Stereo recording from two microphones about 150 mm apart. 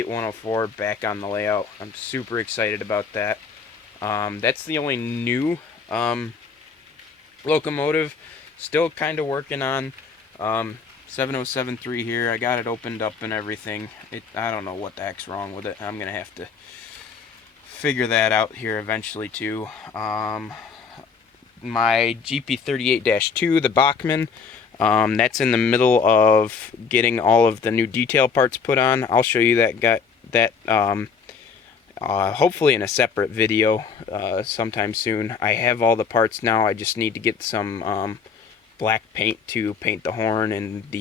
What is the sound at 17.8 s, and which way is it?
Speech, 5° left (ahead or behind).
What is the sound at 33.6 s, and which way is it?
Speech, 30° left (ahead or behind).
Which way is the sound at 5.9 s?
5° left (ahead or behind).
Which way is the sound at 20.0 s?
5° left (ahead or behind).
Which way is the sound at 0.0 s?
20° left (ahead or behind).